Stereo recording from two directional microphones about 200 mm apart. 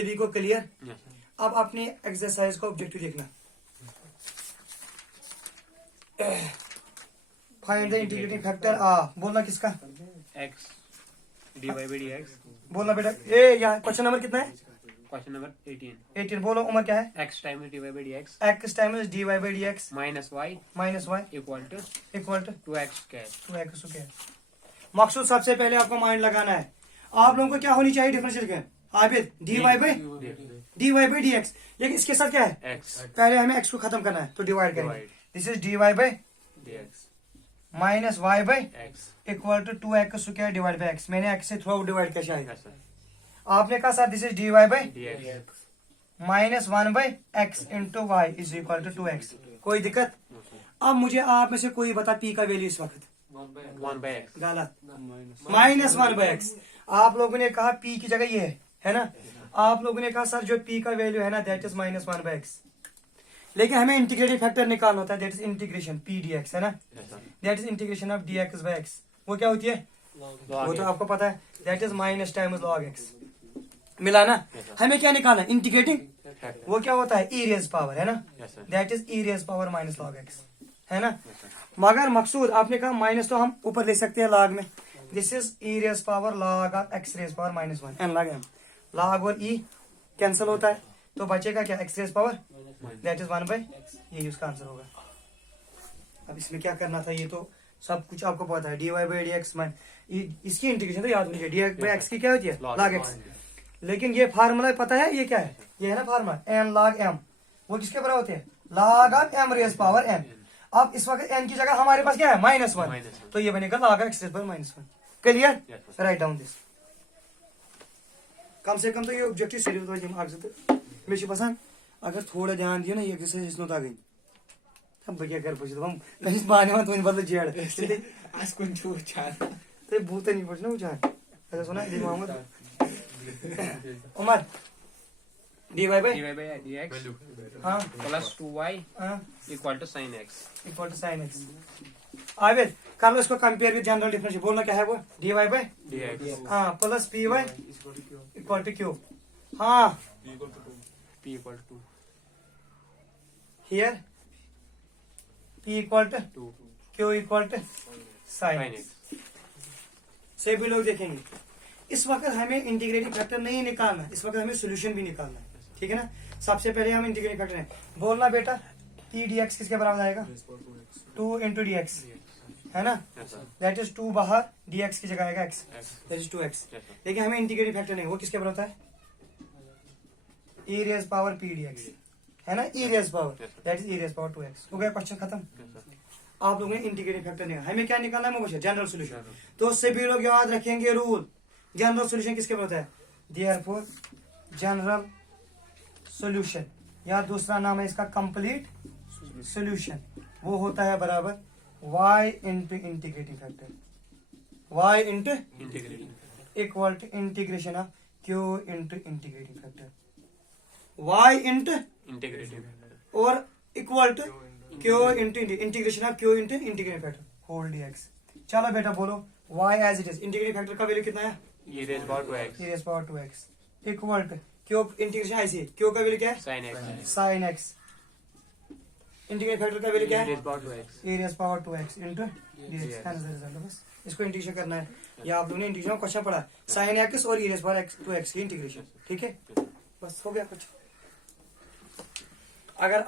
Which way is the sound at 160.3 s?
30° right (ahead or behind).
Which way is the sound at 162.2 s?
40° right (ahead or behind).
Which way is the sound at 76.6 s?
10° right (ahead or behind).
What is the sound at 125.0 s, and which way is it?
A man's voice, 20° right (ahead or behind).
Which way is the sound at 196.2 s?
20° right (ahead or behind).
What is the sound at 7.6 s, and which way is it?
A man's voice, 20° right (ahead or behind).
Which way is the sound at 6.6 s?
15° left (ahead or behind).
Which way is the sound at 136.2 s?
Centre (ahead or behind).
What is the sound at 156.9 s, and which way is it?
Speech, 15° right (ahead or behind).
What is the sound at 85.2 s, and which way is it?
Speech, centre (ahead or behind).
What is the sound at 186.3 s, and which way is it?
Speech, 25° right (ahead or behind).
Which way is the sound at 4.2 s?
20° left (ahead or behind).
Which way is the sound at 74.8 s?
25° right (ahead or behind).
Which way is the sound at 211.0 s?
35° right (ahead or behind).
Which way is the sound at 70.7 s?
10° right (ahead or behind).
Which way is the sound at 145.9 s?
Centre (ahead or behind).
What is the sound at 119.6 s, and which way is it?
A man's voice, 10° right (ahead or behind).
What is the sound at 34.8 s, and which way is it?
Speech, centre (ahead or behind).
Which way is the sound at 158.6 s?
10° left (ahead or behind).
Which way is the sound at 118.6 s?
40° right (ahead or behind).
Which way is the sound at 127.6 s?
40° left (ahead or behind).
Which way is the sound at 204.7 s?
20° right (ahead or behind).